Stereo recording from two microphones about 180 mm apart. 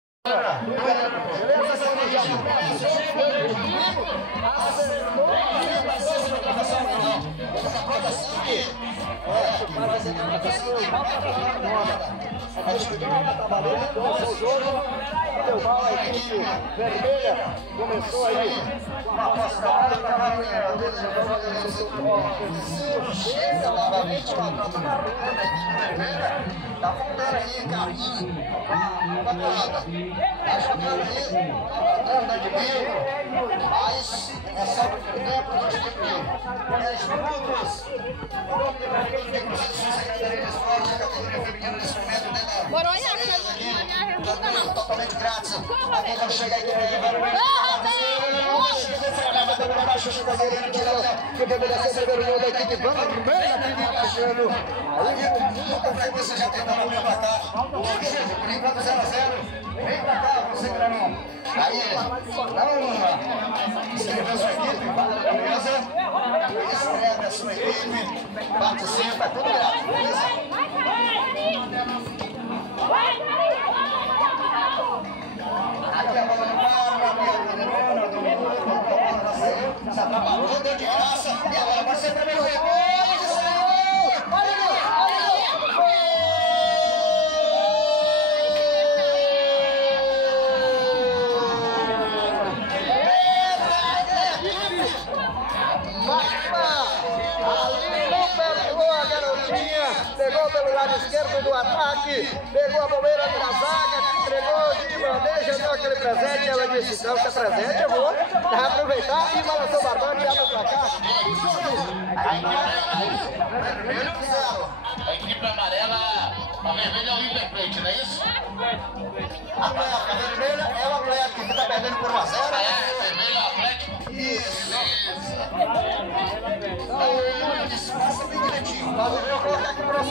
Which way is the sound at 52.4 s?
55° right (ahead or behind).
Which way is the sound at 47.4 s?
25° right (ahead or behind).